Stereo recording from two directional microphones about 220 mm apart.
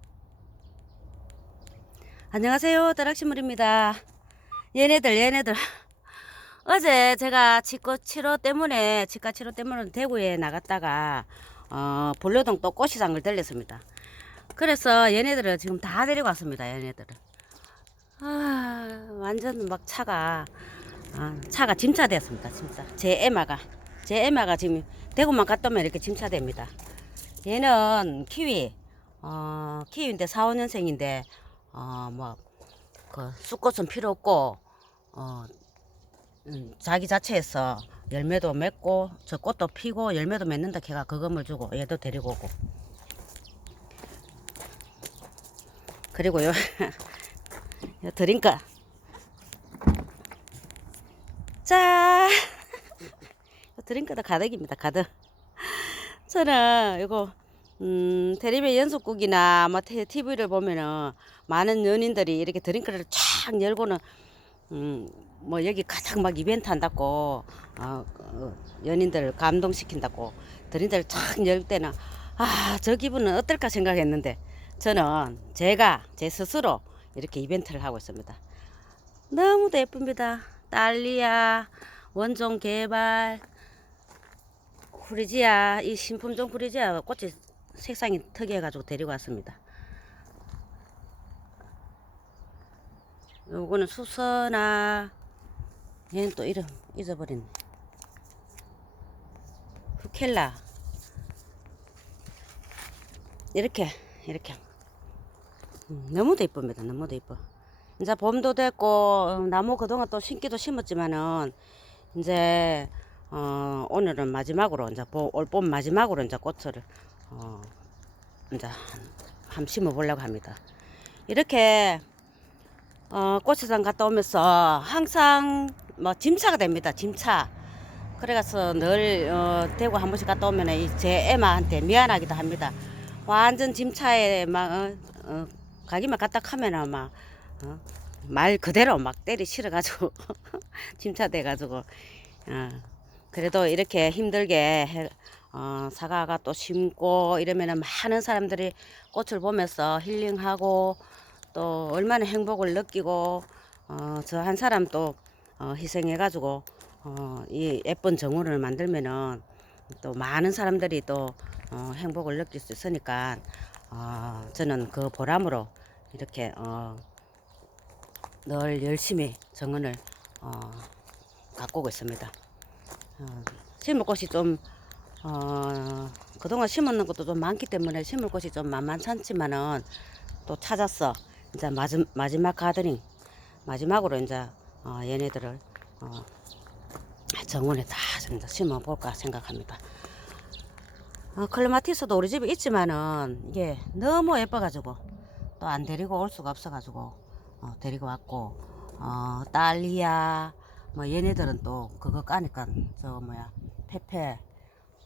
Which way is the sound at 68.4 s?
Centre (ahead or behind).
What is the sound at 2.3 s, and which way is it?
Speech, centre (ahead or behind).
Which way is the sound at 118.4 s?
Centre (ahead or behind).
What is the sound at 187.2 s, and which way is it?
Speech, centre (ahead or behind).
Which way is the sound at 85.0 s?
10° left (ahead or behind).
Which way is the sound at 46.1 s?
Centre (ahead or behind).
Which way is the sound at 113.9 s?
Centre (ahead or behind).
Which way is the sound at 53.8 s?
Centre (ahead or behind).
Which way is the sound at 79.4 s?
Centre (ahead or behind).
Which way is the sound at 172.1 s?
20° right (ahead or behind).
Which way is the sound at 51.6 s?
Centre (ahead or behind).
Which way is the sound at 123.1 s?
5° left (ahead or behind).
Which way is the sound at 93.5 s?
Centre (ahead or behind).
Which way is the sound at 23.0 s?
5° left (ahead or behind).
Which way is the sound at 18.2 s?
Centre (ahead or behind).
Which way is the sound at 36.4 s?
Centre (ahead or behind).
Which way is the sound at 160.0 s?
Centre (ahead or behind).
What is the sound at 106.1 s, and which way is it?
Speech, 5° right (ahead or behind).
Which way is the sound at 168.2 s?
5° left (ahead or behind).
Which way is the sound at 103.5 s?
5° right (ahead or behind).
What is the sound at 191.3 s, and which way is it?
Speech, 5° right (ahead or behind).